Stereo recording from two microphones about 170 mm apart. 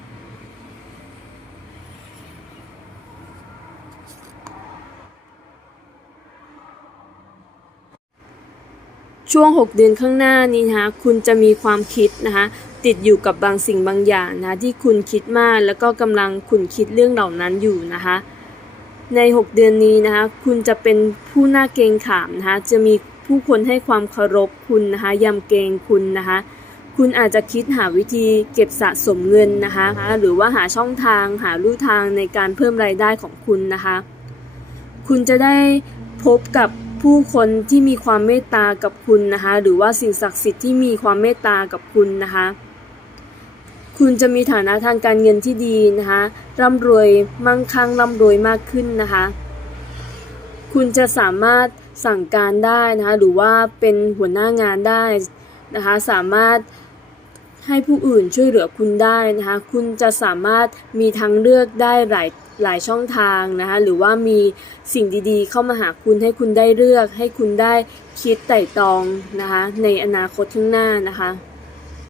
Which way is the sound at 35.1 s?
15° left (ahead or behind).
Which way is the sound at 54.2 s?
20° left (ahead or behind).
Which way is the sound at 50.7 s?
15° left (ahead or behind).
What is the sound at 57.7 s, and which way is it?
A woman's voice, 20° left (ahead or behind).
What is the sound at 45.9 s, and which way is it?
A woman's voice, 15° left (ahead or behind).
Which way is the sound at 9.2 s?
Centre (ahead or behind).